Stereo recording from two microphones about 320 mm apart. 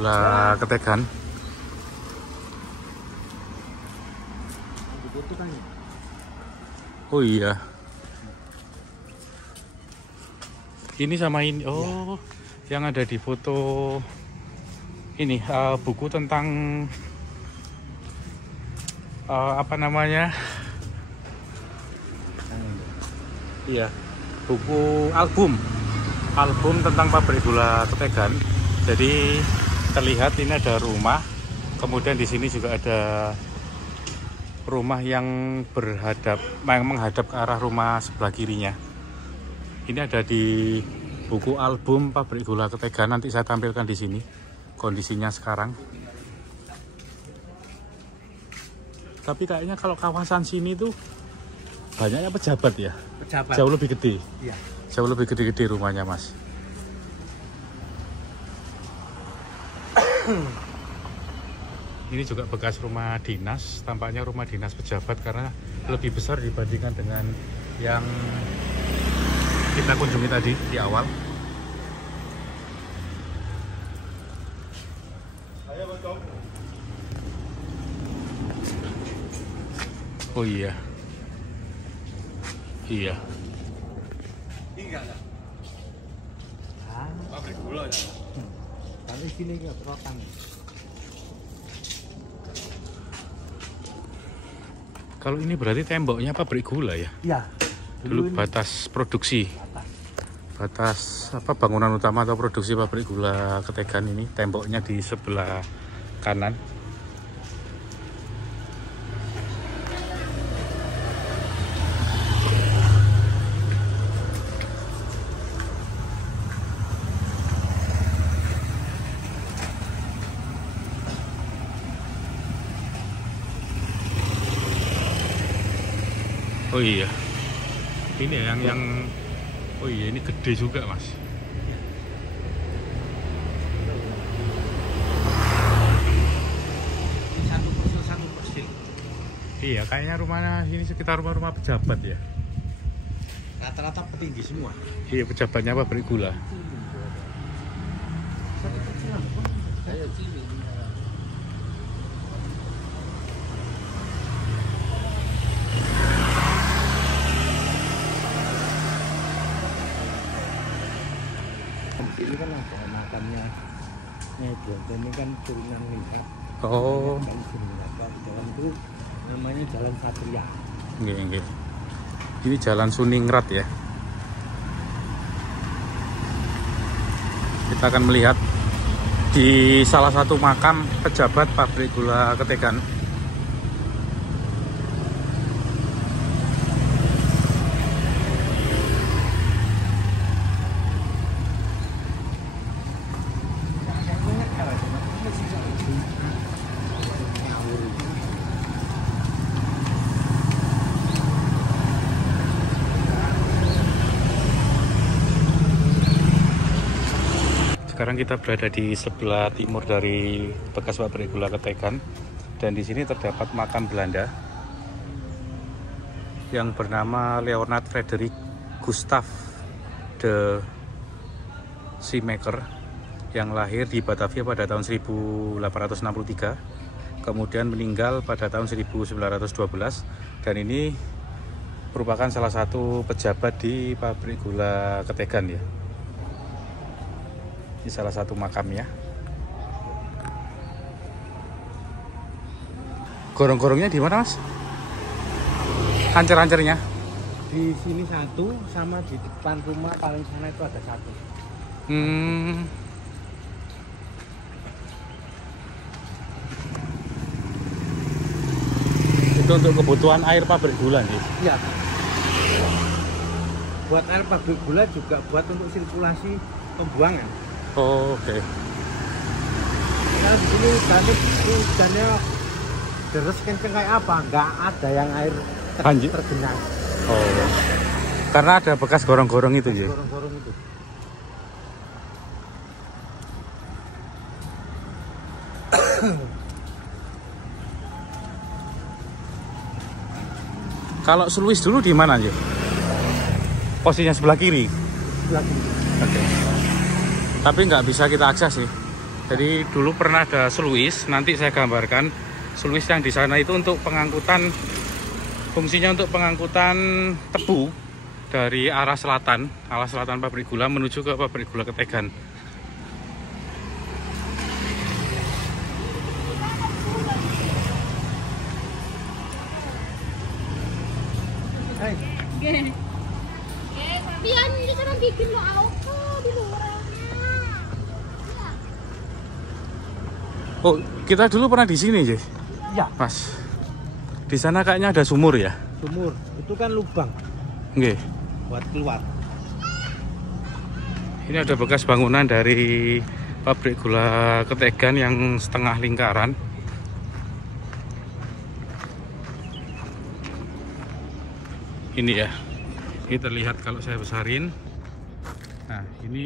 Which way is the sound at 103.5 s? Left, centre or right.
Right.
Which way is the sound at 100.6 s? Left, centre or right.
Centre.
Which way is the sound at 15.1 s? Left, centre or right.
Centre.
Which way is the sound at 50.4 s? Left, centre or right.
Centre.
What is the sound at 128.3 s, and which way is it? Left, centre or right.
A man's voice, centre.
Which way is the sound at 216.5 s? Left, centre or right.
Centre.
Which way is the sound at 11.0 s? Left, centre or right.
Centre.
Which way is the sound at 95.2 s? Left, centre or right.
Centre.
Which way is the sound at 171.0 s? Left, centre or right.
Centre.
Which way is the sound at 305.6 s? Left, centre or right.
Centre.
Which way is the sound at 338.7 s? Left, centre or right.
Right.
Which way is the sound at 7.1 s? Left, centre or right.
Centre.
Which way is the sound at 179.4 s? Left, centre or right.
Centre.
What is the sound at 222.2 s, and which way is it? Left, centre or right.
Speech, centre.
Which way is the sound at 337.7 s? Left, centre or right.
Centre.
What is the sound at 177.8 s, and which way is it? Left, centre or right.
Speech, centre.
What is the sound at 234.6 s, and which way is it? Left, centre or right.
Speech, centre.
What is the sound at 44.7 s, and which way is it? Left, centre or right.
Speech, centre.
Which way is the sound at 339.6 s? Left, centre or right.
Right.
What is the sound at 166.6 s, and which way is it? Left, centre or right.
Speech, centre.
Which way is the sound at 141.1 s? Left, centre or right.
Centre.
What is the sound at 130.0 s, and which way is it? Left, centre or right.
Speech, centre.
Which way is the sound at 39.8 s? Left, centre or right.
Centre.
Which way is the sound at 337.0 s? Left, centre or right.
Centre.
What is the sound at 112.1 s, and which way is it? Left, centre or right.
Vehicle, right.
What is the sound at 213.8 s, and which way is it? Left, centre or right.
Speech, centre.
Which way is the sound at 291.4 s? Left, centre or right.
Centre.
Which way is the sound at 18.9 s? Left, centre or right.
Centre.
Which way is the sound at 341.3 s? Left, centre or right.
Centre.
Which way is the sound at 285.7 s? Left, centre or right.
Right.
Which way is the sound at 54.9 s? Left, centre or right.
Centre.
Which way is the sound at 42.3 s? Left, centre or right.
Centre.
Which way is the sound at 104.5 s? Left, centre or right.
Centre.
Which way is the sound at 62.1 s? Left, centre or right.
Centre.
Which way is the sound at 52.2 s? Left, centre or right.
Right.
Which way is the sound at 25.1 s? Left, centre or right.
Centre.